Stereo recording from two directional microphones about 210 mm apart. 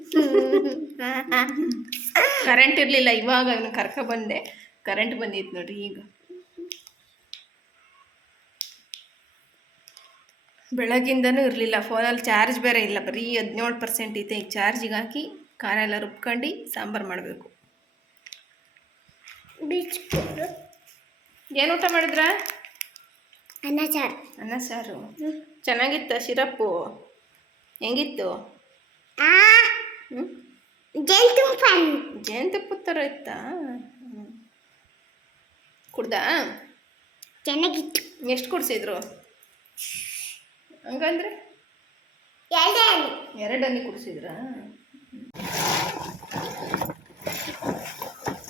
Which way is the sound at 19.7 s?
15° left (ahead or behind).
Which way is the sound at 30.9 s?
20° left (ahead or behind).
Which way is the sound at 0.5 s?
10° left (ahead or behind).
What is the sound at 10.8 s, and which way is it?
A woman's voice, centre (ahead or behind).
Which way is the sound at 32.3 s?
Centre (ahead or behind).